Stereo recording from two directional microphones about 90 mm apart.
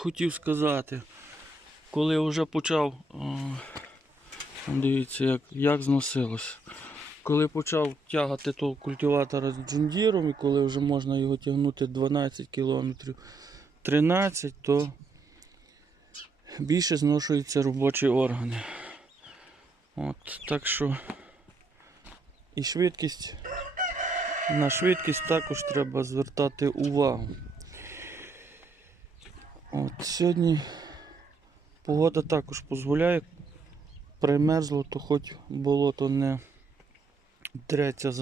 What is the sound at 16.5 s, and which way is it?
Speech, 45° right (ahead or behind).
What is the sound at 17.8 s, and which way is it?
Speech, 20° right (ahead or behind).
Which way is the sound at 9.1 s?
35° right (ahead or behind).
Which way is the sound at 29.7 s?
40° right (ahead or behind).